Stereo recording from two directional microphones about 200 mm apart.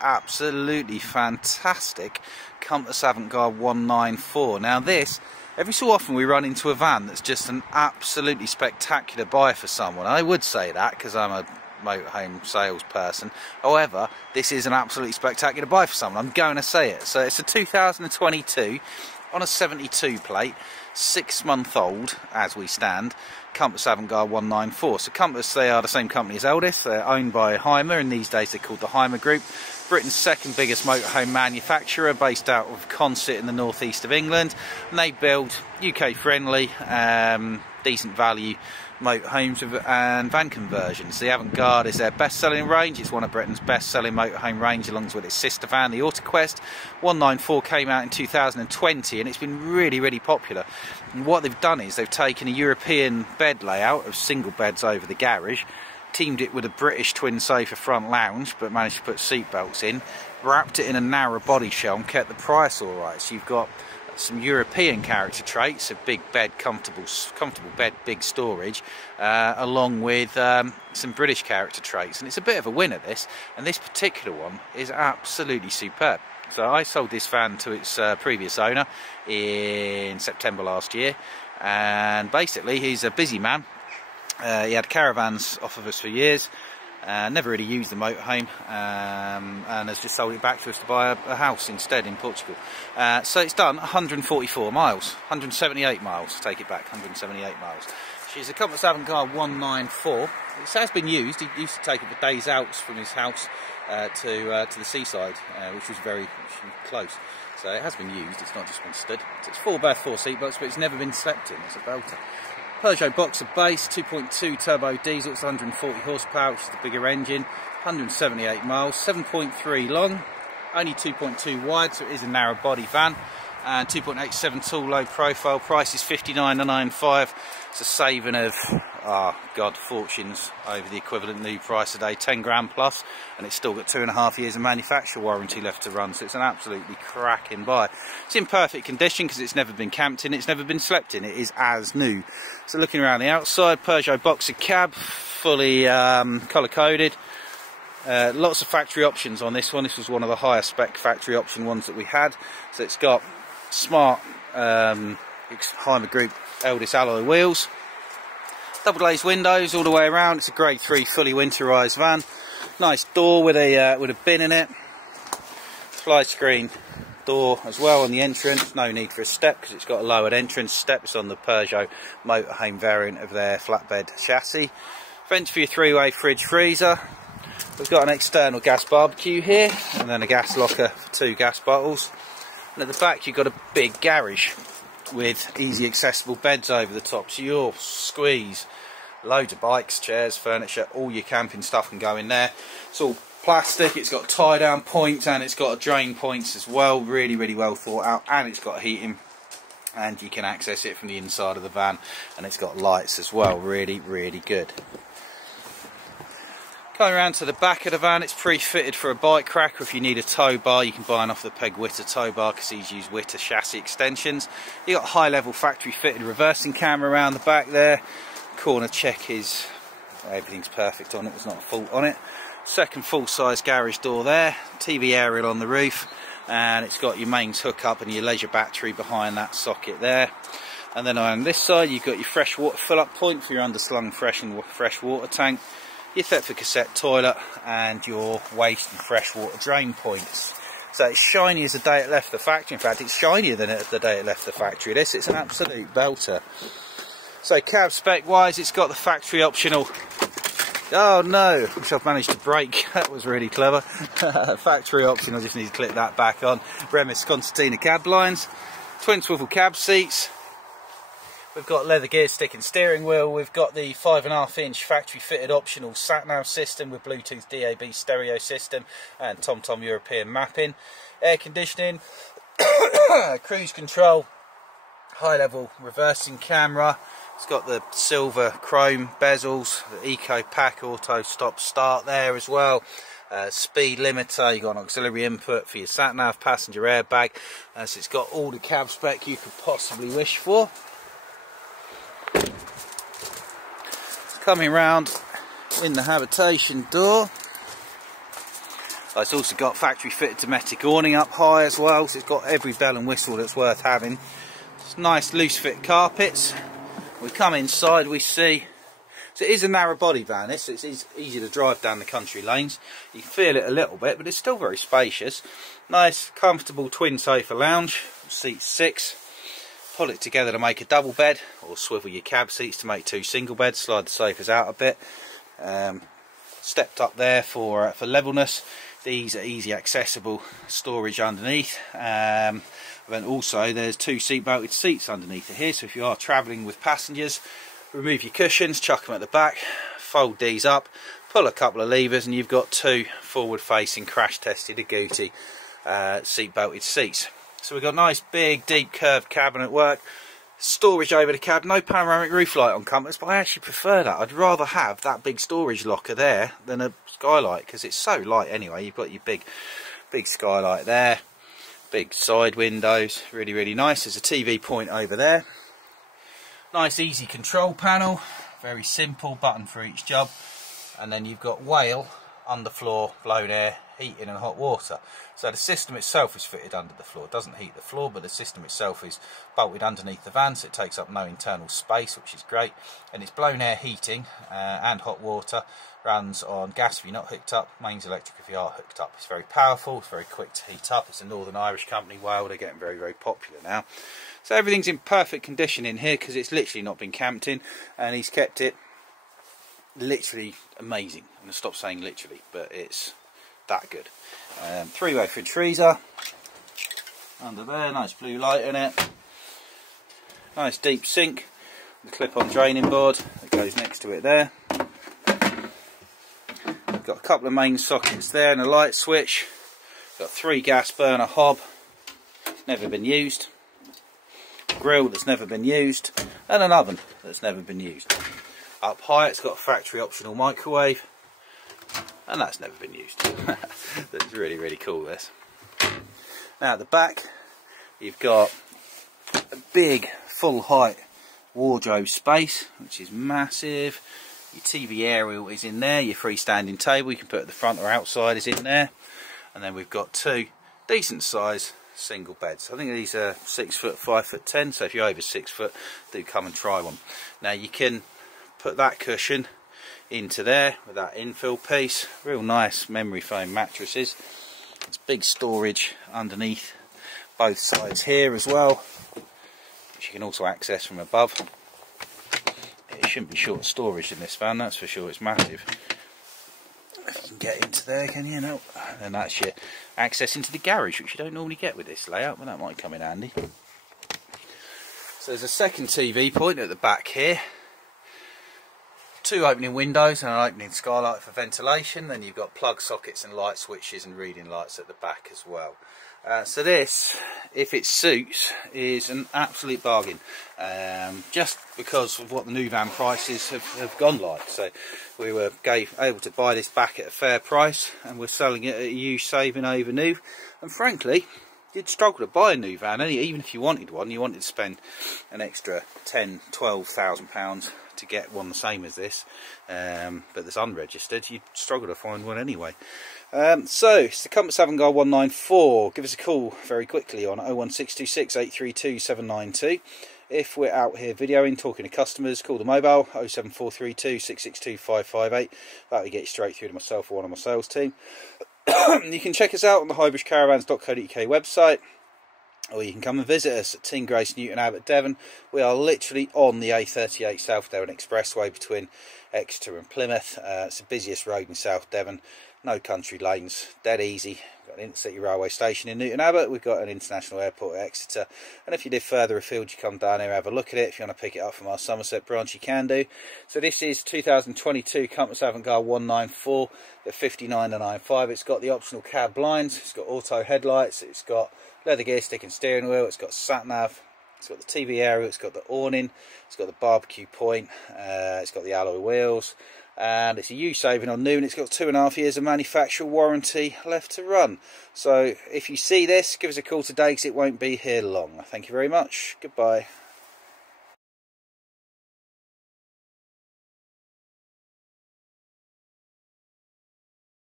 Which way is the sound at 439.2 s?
15° right (ahead or behind).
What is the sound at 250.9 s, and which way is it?
Speech, 10° right (ahead or behind).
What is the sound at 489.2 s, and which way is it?
Speech, centre (ahead or behind).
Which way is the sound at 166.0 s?
10° right (ahead or behind).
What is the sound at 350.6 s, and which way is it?
Speech, centre (ahead or behind).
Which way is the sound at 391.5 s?
10° left (ahead or behind).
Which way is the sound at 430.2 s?
15° left (ahead or behind).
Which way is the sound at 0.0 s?
Centre (ahead or behind).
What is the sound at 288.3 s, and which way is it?
Speech, 15° left (ahead or behind).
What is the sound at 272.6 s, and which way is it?
Speech, 20° left (ahead or behind).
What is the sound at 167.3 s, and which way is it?
Speech, 10° right (ahead or behind).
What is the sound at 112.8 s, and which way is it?
Speech, 5° left (ahead or behind).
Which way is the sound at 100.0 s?
10° right (ahead or behind).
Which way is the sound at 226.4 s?
10° right (ahead or behind).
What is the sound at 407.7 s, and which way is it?
Speech, 10° left (ahead or behind).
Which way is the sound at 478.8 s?
5° right (ahead or behind).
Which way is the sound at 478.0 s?
15° right (ahead or behind).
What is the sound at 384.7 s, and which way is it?
Speech, 20° right (ahead or behind).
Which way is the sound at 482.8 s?
30° left (ahead or behind).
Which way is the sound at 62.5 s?
15° right (ahead or behind).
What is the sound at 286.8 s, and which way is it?
Speech, 5° left (ahead or behind).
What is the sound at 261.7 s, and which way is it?
Speech, centre (ahead or behind).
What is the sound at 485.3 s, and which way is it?
Speech, 20° right (ahead or behind).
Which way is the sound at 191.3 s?
Centre (ahead or behind).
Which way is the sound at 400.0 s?
15° right (ahead or behind).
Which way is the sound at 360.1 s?
15° right (ahead or behind).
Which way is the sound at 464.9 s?
25° right (ahead or behind).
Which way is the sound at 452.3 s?
15° right (ahead or behind).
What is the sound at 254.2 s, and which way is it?
Speech, 25° right (ahead or behind).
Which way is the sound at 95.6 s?
Centre (ahead or behind).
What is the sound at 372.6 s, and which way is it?
Speech, 10° left (ahead or behind).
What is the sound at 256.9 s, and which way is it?
Speech, 15° right (ahead or behind).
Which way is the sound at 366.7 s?
5° left (ahead or behind).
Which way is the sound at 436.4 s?
15° right (ahead or behind).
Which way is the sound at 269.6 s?
Centre (ahead or behind).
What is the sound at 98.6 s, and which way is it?
Speech, 10° left (ahead or behind).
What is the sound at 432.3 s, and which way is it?
Speech, centre (ahead or behind).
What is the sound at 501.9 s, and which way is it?
Speech, centre (ahead or behind).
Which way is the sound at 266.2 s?
20° left (ahead or behind).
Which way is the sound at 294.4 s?
5° right (ahead or behind).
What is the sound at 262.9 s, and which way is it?
Speech, centre (ahead or behind).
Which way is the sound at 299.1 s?
10° right (ahead or behind).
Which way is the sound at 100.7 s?
35° right (ahead or behind).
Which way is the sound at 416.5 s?
10° right (ahead or behind).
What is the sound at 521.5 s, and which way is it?
Speech, 5° right (ahead or behind).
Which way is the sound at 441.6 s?
15° right (ahead or behind).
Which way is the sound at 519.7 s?
5° right (ahead or behind).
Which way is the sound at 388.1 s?
20° right (ahead or behind).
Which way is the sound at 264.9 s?
10° left (ahead or behind).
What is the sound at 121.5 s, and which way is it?
Speech, 15° left (ahead or behind).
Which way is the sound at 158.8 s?
Centre (ahead or behind).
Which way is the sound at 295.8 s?
20° right (ahead or behind).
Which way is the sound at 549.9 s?
5° left (ahead or behind).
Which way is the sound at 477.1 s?
20° right (ahead or behind).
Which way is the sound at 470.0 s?
Centre (ahead or behind).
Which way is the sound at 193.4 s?
10° right (ahead or behind).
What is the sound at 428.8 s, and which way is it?
Speech, 5° left (ahead or behind).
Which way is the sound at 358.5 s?
Centre (ahead or behind).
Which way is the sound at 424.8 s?
5° right (ahead or behind).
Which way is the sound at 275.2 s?
15° left (ahead or behind).